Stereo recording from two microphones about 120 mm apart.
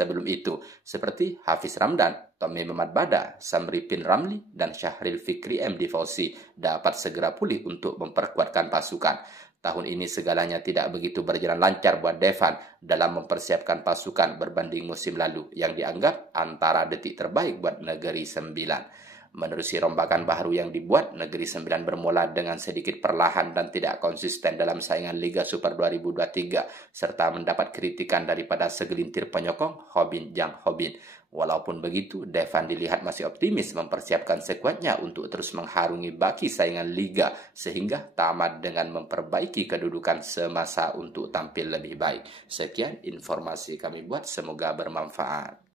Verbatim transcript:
sebelum itu, seperti Hafiz Ramdan, Tommy Muhammad Bada, Samripin Ramli, dan Syahril Fikri M D Fauzi dapat segera pulih untuk memperkuatkan pasukan. Tahun ini segalanya tidak begitu berjalan lancar buat Devan dalam mempersiapkan pasukan berbanding musim lalu yang dianggap antara detik terbaik buat Negeri Sembilan. Menerusi rombakan baru yang dibuat, Negeri Sembilan bermula dengan sedikit perlahan dan tidak konsisten dalam saingan Liga Super dua ribu dua puluh tiga, serta mendapat kritikan daripada segelintir penyokong Hobin Jang Hobin. Walaupun begitu, Devan dilihat masih optimis mempersiapkan skuadnya untuk terus mengharungi baki saingan Liga, sehingga tamat dengan memperbaiki kedudukan semasa untuk tampil lebih baik. Sekian informasi kami buat, semoga bermanfaat.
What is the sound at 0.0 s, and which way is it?
Speech, 25° right (ahead or behind).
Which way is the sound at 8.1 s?
25° right (ahead or behind).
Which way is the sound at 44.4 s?
20° right (ahead or behind).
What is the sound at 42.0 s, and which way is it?
Speech, 45° right (ahead or behind).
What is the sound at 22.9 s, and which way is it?
Speech, 20° right (ahead or behind).